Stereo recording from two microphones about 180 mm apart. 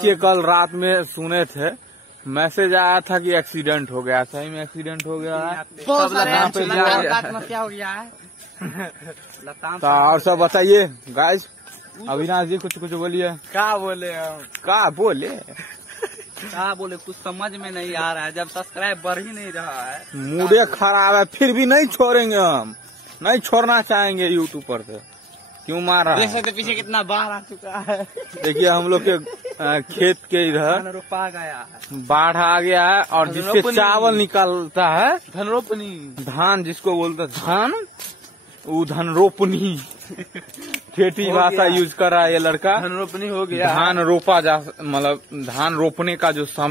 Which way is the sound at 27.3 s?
10° left (ahead or behind).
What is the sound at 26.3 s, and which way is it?
Speech, 40° left (ahead or behind).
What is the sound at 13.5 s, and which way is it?
Speech, 10° left (ahead or behind).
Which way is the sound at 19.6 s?
10° right (ahead or behind).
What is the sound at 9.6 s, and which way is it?
Speech, 15° right (ahead or behind).